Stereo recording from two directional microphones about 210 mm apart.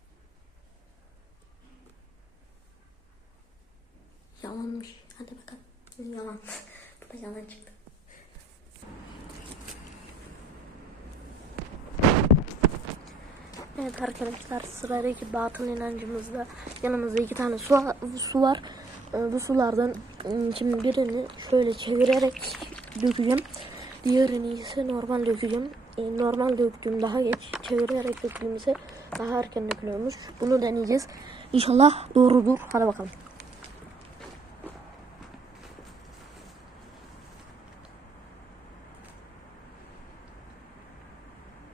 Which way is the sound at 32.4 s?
15° right (ahead or behind).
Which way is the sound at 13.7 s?
5° left (ahead or behind).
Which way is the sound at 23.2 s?
20° right (ahead or behind).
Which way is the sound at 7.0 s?
10° left (ahead or behind).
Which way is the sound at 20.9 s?
20° right (ahead or behind).